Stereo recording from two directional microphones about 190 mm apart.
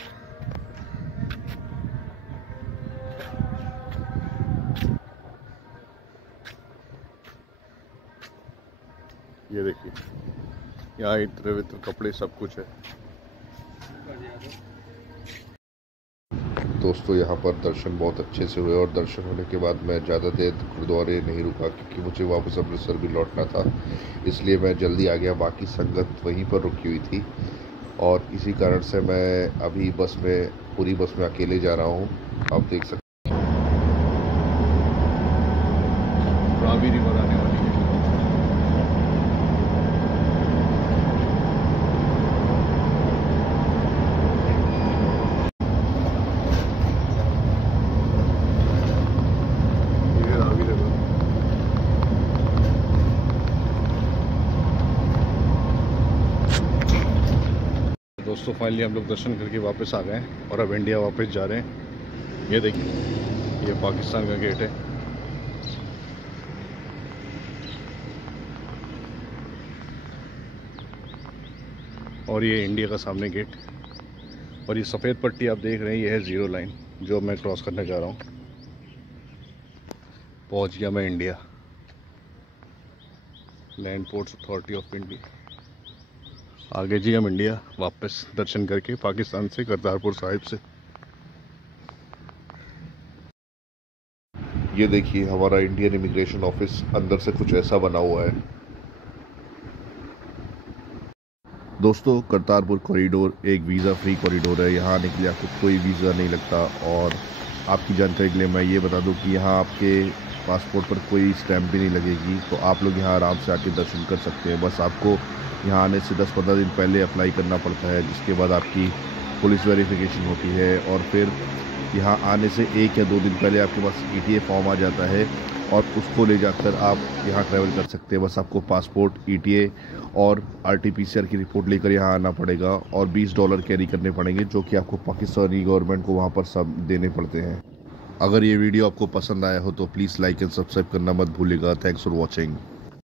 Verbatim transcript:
ये देखिए यहाँ इत्र वित्र कपड़े सब कुछ है। दोस्तों यहाँ पर दर्शन बहुत अच्छे से हुए और दर्शन होने के बाद मैं ज़्यादा देर गुरुद्वारे नहीं रुका क्योंकि मुझे वापस अमृतसर भी लौटना था, इसलिए मैं जल्दी आ गया। बाकी संगत वहीं पर रुकी हुई थी और इसी कारण से मैं अभी बस में पूरी बस में अकेले जा रहा हूँ। आप देख सकते रावी रिवर आने वाली है। दोस्तों फाइनली हम लोग दर्शन करके वापस आ गए हैं और अब इंडिया वापस जा रहे हैं। ये देखिए ये पाकिस्तान का गेट है। और ये इंडिया का सामने गेट और ये सफ़ेद पट्टी आप देख रहे हैं, ये है ज़ीरो लाइन जो मैं क्रॉस करने जा रहा हूँ। पहुँच गया मैं India. Land ports authority of India. आगे जी हम इंडिया वापस दर्शन करके पाकिस्तान से करतारपुर साहिब से। ये देखिए हमारा इंडियन इमिग्रेशन ऑफिस अंदर से कुछ ऐसा बना हुआ है। दोस्तों करतारपुर कॉरिडोर एक वीज़ा फ्री कॉरिडोर है। यहाँ आने के लिए आपको कोई वीज़ा नहीं लगता। और आपकी जानकारी के लिए मैं ये बता दूँ कि यहाँ आपके पासपोर्ट पर कोई स्टैम्प भी नहीं लगेगी, तो आप लोग यहाँ आराम से आके दर्शन कर सकते हैं। बस आपको यहाँ आने से दस पंद्रह दिन पहले अप्लाई करना पड़ता है, जिसके बाद आपकी पुलिस वेरिफिकेशन होती है और फिर यहाँ आने से एक या दो दिन पहले आपके पास ई टी ए फॉर्म आ जाता है और उसको ले जाकर आप यहाँ ट्रैवल कर सकते हैं। बस आपको पासपोर्ट, ई टी ए और R T P C R की रिपोर्ट लेकर यहाँ आना पड़ेगा और बीस डॉलर कैरी करने पड़ेंगे, जो कि आपको पाकिस्तानी गवर्नमेंट को वहाँ पर सब देने पड़ते हैं। अगर ये वीडियो आपको पसंद आया हो तो प्लीज़ लाइक एंड सब्सक्राइब करना मत भूलिएगा। Thanks for watching.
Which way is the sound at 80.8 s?
20° left (ahead or behind).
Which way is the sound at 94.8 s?
35° right (ahead or behind).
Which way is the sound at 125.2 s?
Centre (ahead or behind).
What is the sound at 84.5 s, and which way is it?
Speech, 40° left (ahead or behind).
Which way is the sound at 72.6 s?
20° left (ahead or behind).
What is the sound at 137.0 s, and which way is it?
Speech, 40° right (ahead or behind).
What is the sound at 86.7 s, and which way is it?
Speech, 15° left (ahead or behind).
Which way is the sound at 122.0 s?
35° right (ahead or behind).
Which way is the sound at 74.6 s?
20° left (ahead or behind).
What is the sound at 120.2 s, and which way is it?
Speech, centre (ahead or behind).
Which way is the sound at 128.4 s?
30° right (ahead or behind).